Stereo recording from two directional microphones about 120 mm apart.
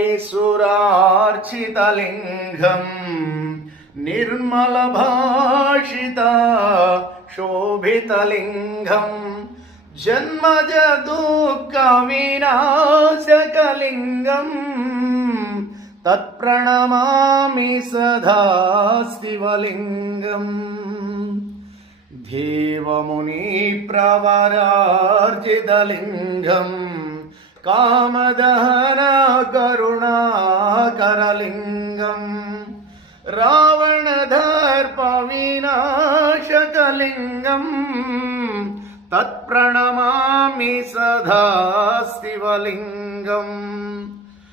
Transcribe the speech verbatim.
సురార్చితలింగం నిర్మల భాషిత శోభితలింగం జన్మజ దుఃఖ వినాశకలింగం తత్ప్రణమామి సదా శివలింగం దేవముని ప్రవరార్జితలింగం కామదహన కరుణాకరలింగం రావణదర్ప వినాశకలింగం తత్ప్రణమామి సదా శివలింగం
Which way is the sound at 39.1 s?
20° right (ahead or behind).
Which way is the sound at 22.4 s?
55° right (ahead or behind).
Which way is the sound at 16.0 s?
35° right (ahead or behind).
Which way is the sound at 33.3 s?
40° right (ahead or behind).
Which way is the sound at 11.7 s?
Centre (ahead or behind).